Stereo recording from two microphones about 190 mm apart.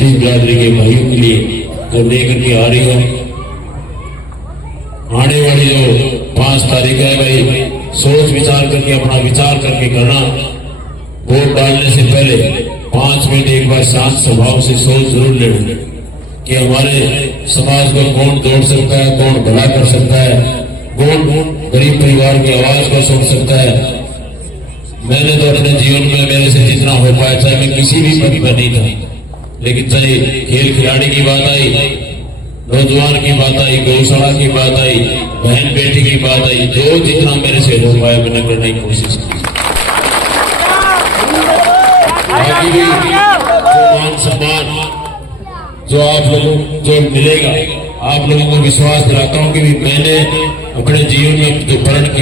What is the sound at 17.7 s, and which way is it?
A man's voice, 55° left (ahead or behind).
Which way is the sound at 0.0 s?
50° left (ahead or behind).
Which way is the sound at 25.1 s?
55° left (ahead or behind).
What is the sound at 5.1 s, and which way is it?
A man's voice, 50° left (ahead or behind).